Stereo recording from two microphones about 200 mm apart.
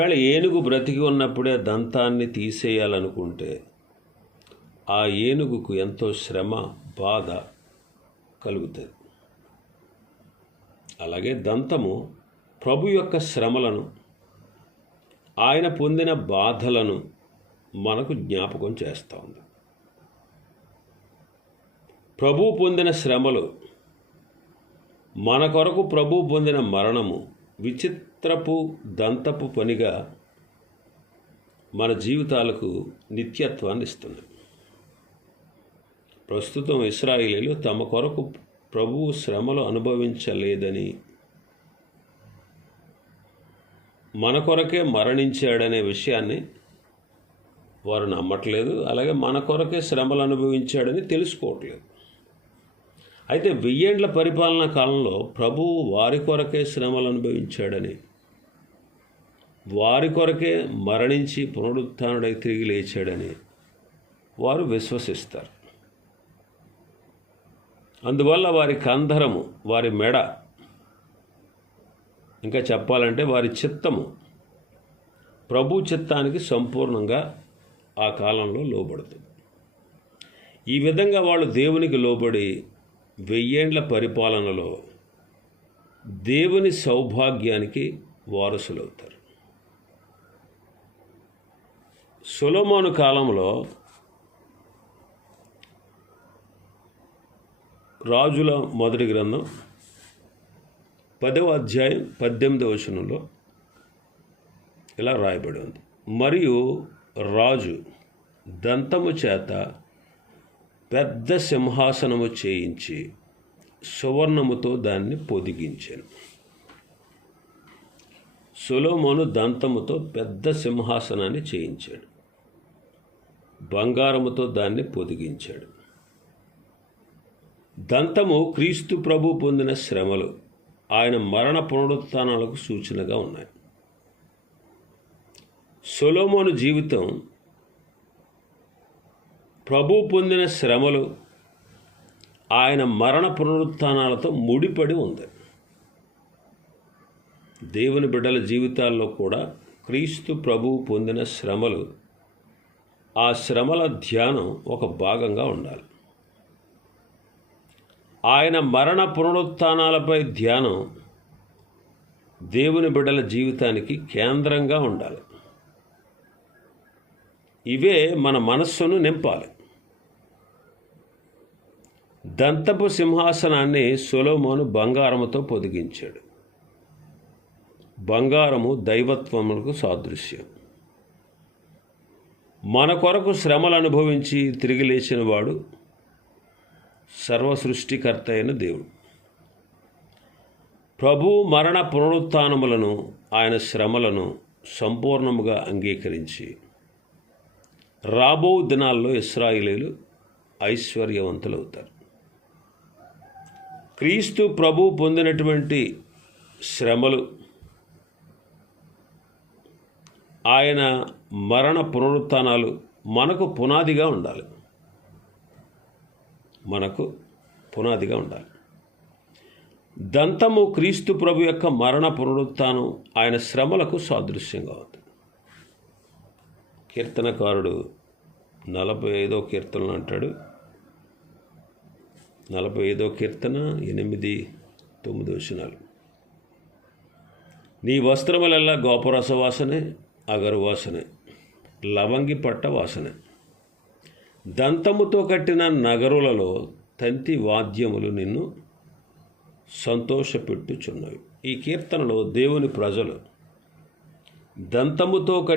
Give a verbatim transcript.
ఒకవేళ ఏనుగు బ్రతికి ఉన్నప్పుడే దంతాన్ని తీసేయాలనుకుంటే ఆ ఏనుగుకు ఎంతో శ్రమ బాధ కలుగుతుంది. అలాగే దంతము ప్రభు యొక్క శ్రమలను, ఆయన పొందిన బాధలను మనకు జ్ఞాపకం చేస్తూ ఉంది. ప్రభు పొందిన శ్రమలు, మన కొరకు ప్రభు పొందిన మరణము విచిత్రపు దంతపు పనిగా మన జీవితాలకు నిత్యత్వాన్ని ఇస్తుంది. ప్రస్తుతం ఇశ్రాయేలీయులు తమ కొరకు ప్రభువు శ్రమలు అనుభవించలేదని, మన కొరకే మరణించాడనే విషయాన్ని వారు నమ్మట్లేదు. అలాగే మన కొరకే శ్రమలు అనుభవించాడని తెలుసుకోవట్లేదు. అయితే వెయ్యేండ్ల పరిపాలనా కాలంలో ప్రభువు వారి కొరకే శ్రమలు అనుభవించాడని, వారి కొరకే మరణించి పునరుత్థానుడై తిరిగి లేచాడని వారు విశ్వసిస్తారు. అందువల్ల వారి కంధరము, వారి మెడ, ఇంకా చెప్పాలంటే వారి చిత్తము ప్రభు చిత్తానికి సంపూర్ణంగా ఆ కాలంలో లోబడుతుంది. ఈ విధంగా వాళ్ళు దేవునికి లోబడి వెయ్యేండ్ల పరిపాలనలో దేవుని సౌభాగ్యానికి వారసులవుతారు. సొలొమోను కాలంలో రాజుల మొదటి గ్రంథం పదవ అధ్యాయం పద్దెనిమిదవ వచనంలో ఇలా రాయబడి ఉంది. మరియు రాజు దంతము చేత పెద్ద సింహాసనము చేయించి సువర్ణముతో దాన్ని పొదిగించాను. సొలొమోను దంతముతో పెద్ద సింహాసనాన్ని చేయించాడు, బంగారముతో దాన్ని పొదిగించాడు. దంతము క్రీస్తు ప్రభు పొందిన శ్రమలు, ఆయన మరణ పునరుత్థానాలకు సూచనగా ఉన్నాయి. సొలొమోను జీవితం ప్రభు పొందిన శ్రమలు, ఆయన మరణ పునరుత్థానాలతో ముడిపడి ఉంది. దేవుని బిడ్డల జీవితాల్లో కూడా క్రీస్తు ప్రభు పొందిన శ్రమలు, ఆ శ్రమల ధ్యానం ఒక భాగంగా ఉండాలి. ఆయన మరణ పునరుత్థానాలపై ధ్యానం దేవుని బిడ్డల జీవితానికి కేంద్రంగా ఉండాలి. ఇవే మన మనస్సును నింపాలి. దంతపు సింహాసనాన్ని సొలొమోను బంగారముతో పొదిగించాడు. బంగారము దైవత్వములకు సాదృశ్యం. మన కొరకు శ్రమలు అనుభవించి తిరిగి లేచిన వాడు సర్వ సృష్టికర్త అయిన దేవుడు. ప్రభు మరణ పునరుత్థానములను, ఆయన శ్రమలను సంపూర్ణముగా అంగీకరించి రాబో దినాల్లో ఇశ్రాయేలీయులు ఐశ్వర్యవంతులవుతారు. క్రీస్తు ప్రభు పొందినటువంటి శ్రమలు, ఆయన మరణ పునరుత్థానాలు మనకు పునాదిగా ఉండాలి. మనకు పునాదిగా ఉండాలి. దంతము క్రీస్తు ప్రభు యొక్క మరణ పునరుత్థానం, ఆయన శ్రమలకు సాదృశ్యంగా ఉంది. కీర్తనకారుడు నలభై ఐదో కీర్తనలు అంటాడు, నలభై ఐదో కీర్తన ఎనిమిది తొమ్మిది వచనాలు. నీ వస్త్రములెల్లా గోపరస వాసనే, అగరు వాసనే, లవంగి పట్ట వాసనే. దంతముతో కట్టిన నగరులలో తంతి వాద్యములు నిన్ను సంతోషపెట్టుచున్నవి. ఈ కీర్తనలో దేవుని ప్రజలు దంతముతో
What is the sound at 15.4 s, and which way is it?
Speech, 45° left (ahead or behind).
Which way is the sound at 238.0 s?
40° left (ahead or behind).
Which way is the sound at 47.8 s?
40° left (ahead or behind).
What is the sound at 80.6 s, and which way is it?
A man's voice, 45° left (ahead or behind).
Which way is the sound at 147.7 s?
45° left (ahead or behind).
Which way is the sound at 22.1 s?
45° left (ahead or behind).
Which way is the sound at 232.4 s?
35° left (ahead or behind).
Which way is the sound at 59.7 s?
45° left (ahead or behind).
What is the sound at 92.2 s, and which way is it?
A man's voice, 35° left (ahead or behind).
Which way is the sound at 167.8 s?
30° left (ahead or behind).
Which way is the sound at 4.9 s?
40° left (ahead or behind).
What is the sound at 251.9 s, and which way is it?
A man's voice, 40° left (ahead or behind).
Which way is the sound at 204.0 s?
35° left (ahead or behind).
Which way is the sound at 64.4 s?
30° left (ahead or behind).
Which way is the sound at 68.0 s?
30° left (ahead or behind).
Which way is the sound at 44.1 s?
45° left (ahead or behind).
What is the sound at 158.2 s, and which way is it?
A man's voice, 35° left (ahead or behind).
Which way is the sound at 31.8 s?
40° left (ahead or behind).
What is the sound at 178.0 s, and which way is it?
Speech, 30° left (ahead or behind).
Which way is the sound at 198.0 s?
35° left (ahead or behind).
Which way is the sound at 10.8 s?
45° left (ahead or behind).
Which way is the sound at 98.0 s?
35° left (ahead or behind).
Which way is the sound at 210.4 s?
40° left (ahead or behind).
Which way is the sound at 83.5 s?
45° left (ahead or behind).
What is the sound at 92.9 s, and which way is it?
Speech, 30° left (ahead or behind).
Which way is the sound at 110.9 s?
40° left (ahead or behind).